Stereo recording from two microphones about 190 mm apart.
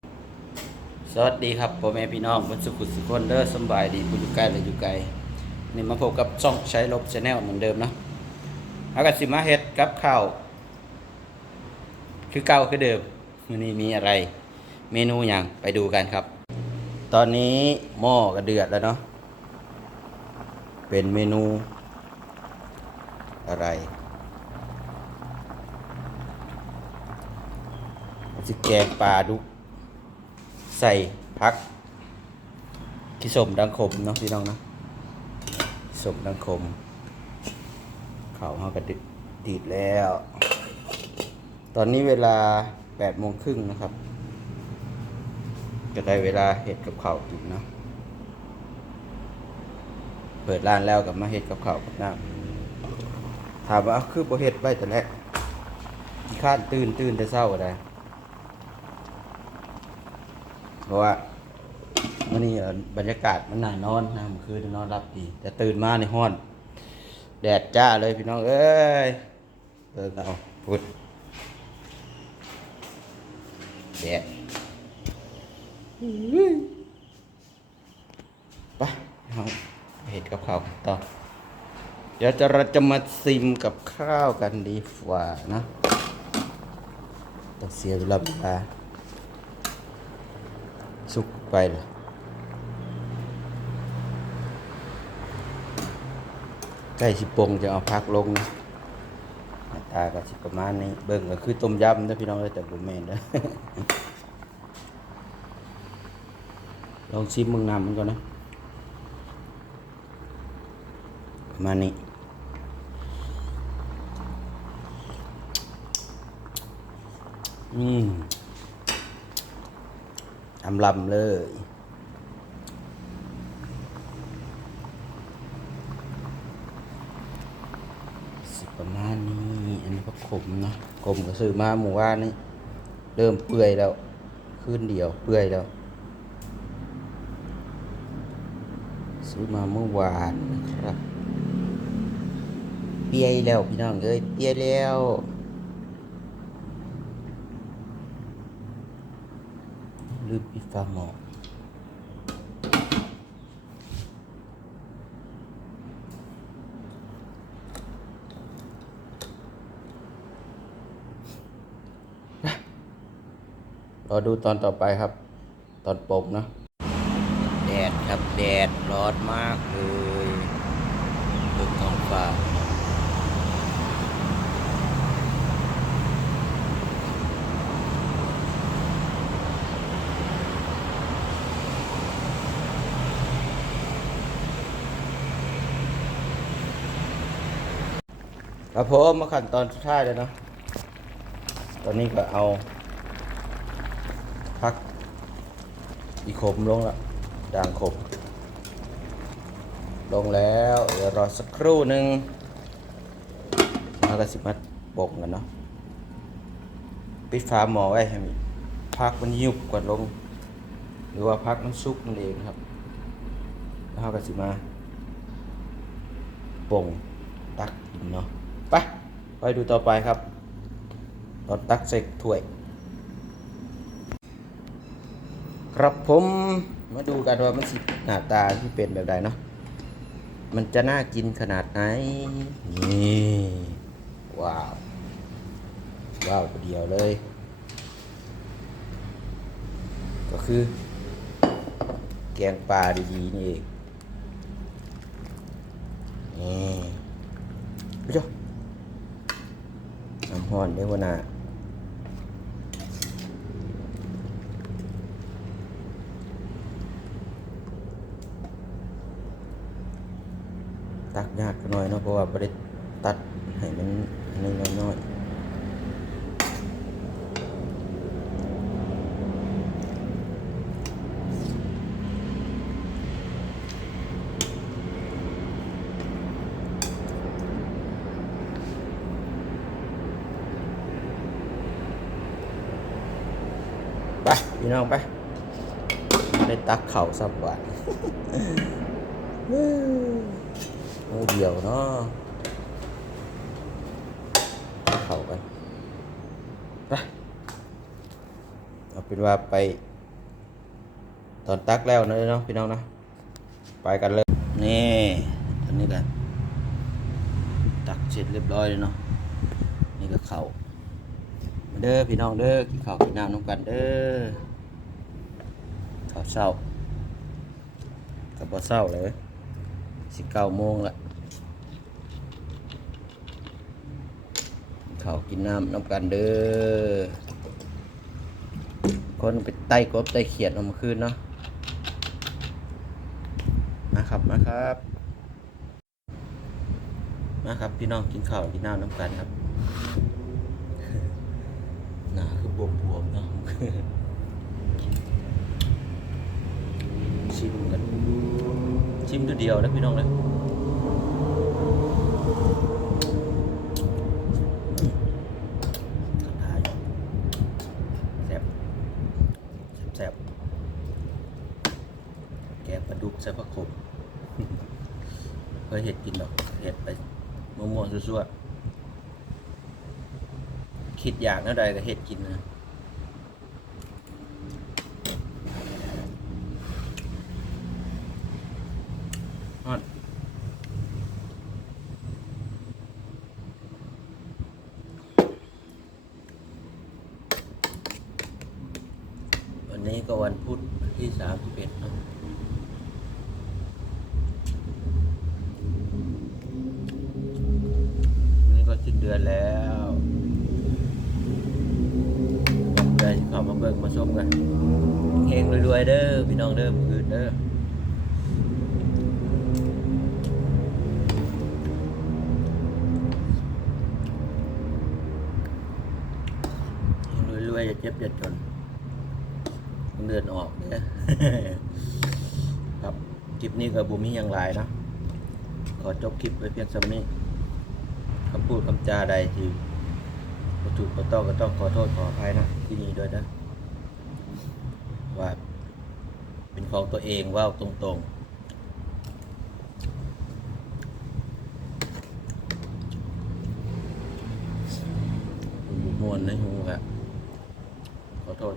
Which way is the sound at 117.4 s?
25° left (ahead or behind).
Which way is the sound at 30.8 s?
10° right (ahead or behind).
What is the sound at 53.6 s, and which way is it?
Speech, 10° right (ahead or behind).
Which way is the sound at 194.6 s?
10° left (ahead or behind).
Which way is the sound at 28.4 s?
10° right (ahead or behind).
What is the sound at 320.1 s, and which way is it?
Speech, centre (ahead or behind).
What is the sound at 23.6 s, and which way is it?
A man's voice, centre (ahead or behind).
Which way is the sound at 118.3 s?
35° left (ahead or behind).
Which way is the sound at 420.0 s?
5° right (ahead or behind).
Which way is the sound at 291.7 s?
20° left (ahead or behind).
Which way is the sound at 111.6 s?
5° left (ahead or behind).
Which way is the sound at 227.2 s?
35° left (ahead or behind).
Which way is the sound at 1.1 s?
10° right (ahead or behind).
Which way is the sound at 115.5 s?
25° left (ahead or behind).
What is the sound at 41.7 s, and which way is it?
Speech, 15° right (ahead or behind).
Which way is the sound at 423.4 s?
5° right (ahead or behind).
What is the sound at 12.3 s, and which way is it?
A man's voice, 10° right (ahead or behind).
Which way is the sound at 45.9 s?
Centre (ahead or behind).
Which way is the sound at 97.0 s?
Centre (ahead or behind).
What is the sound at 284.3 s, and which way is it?
Speech, 5° left (ahead or behind).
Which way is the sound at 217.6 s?
Centre (ahead or behind).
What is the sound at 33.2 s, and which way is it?
Speech, 5° right (ahead or behind).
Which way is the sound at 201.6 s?
5° left (ahead or behind).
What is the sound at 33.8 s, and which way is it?
Speech, 20° right (ahead or behind).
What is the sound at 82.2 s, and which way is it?
Speech, 5° right (ahead or behind).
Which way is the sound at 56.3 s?
10° right (ahead or behind).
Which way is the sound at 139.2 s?
Centre (ahead or behind).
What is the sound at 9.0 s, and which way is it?
Speech, 5° right (ahead or behind).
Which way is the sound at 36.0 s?
10° right (ahead or behind).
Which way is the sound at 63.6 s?
25° right (ahead or behind).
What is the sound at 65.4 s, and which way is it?
Speech, 15° right (ahead or behind).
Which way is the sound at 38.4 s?
5° right (ahead or behind).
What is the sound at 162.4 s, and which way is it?
Dog, 10° left (ahead or behind).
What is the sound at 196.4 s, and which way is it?
A man's voice, 5° left (ahead or behind).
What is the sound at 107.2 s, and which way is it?
Speech, 30° left (ahead or behind).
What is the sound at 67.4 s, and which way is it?
Speech, 10° right (ahead or behind).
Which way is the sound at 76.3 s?
Centre (ahead or behind).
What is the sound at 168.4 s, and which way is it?
Speech, centre (ahead or behind).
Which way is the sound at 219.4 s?
Centre (ahead or behind).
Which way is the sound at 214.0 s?
Centre (ahead or behind).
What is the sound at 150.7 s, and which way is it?
Speech, 15° right (ahead or behind).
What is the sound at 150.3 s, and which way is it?
Speech, 5° left (ahead or behind).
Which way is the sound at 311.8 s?
15° right (ahead or behind).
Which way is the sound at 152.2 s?
65° right (ahead or behind).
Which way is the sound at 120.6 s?
10° left (ahead or behind).